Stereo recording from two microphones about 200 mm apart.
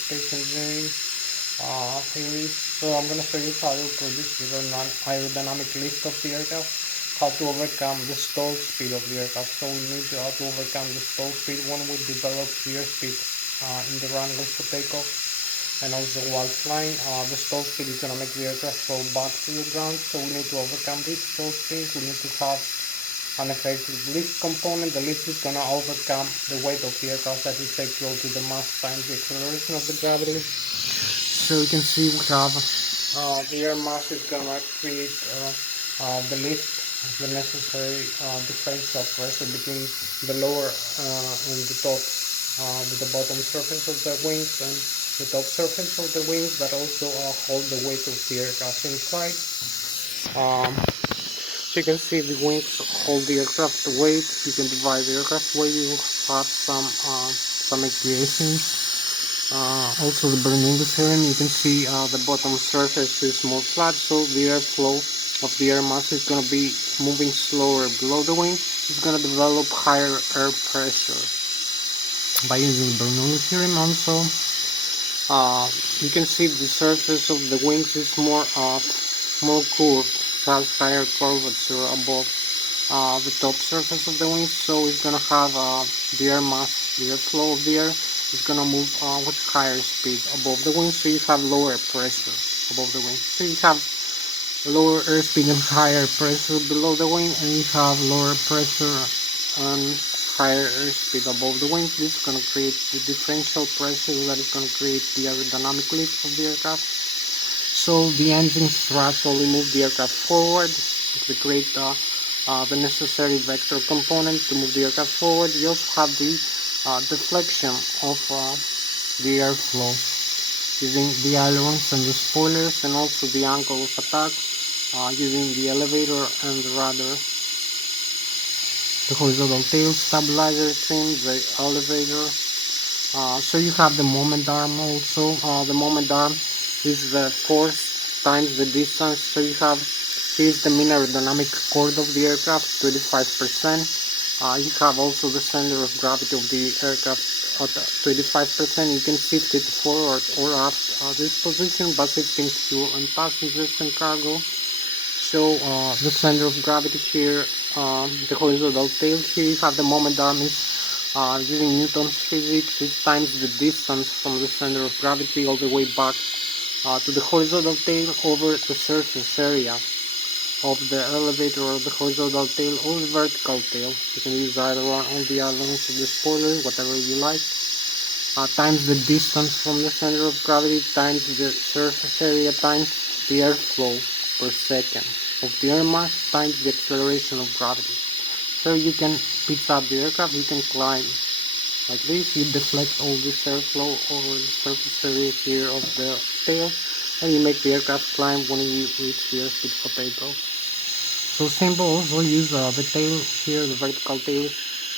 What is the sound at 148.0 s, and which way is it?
Speech, 20° right (ahead or behind).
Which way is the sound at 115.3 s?
20° right (ahead or behind).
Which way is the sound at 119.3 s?
20° right (ahead or behind).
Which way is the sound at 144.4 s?
5° right (ahead or behind).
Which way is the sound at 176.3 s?
25° right (ahead or behind).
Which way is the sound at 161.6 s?
25° right (ahead or behind).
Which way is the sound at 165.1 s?
25° right (ahead or behind).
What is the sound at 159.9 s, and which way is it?
Speech, 20° right (ahead or behind).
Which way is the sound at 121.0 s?
20° right (ahead or behind).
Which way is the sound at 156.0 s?
20° right (ahead or behind).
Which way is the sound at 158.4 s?
20° right (ahead or behind).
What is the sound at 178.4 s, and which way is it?
Speech, 20° right (ahead or behind).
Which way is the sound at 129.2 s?
15° right (ahead or behind).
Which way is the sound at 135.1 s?
25° right (ahead or behind).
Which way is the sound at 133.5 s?
20° right (ahead or behind).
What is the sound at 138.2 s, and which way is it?
Speech, 20° right (ahead or behind).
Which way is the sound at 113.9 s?
20° right (ahead or behind).